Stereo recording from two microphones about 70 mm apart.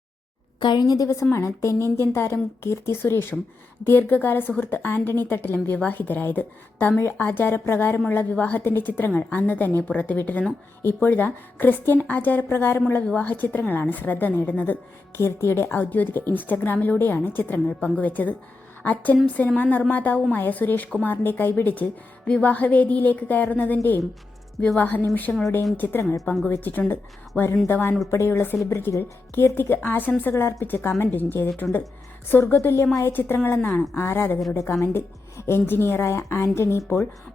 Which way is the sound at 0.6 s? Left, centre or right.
Left.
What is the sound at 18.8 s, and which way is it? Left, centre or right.
A woman's voice, left.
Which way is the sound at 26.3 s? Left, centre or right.
Left.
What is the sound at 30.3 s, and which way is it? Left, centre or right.
A woman's voice, left.